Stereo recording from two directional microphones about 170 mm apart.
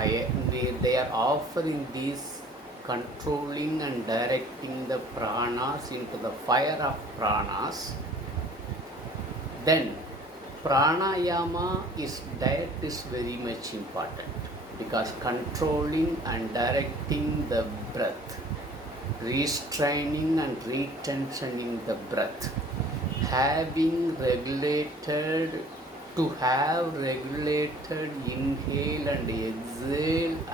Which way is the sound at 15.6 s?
25° right (ahead or behind).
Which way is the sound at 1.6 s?
20° right (ahead or behind).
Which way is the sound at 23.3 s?
20° right (ahead or behind).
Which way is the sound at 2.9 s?
20° right (ahead or behind).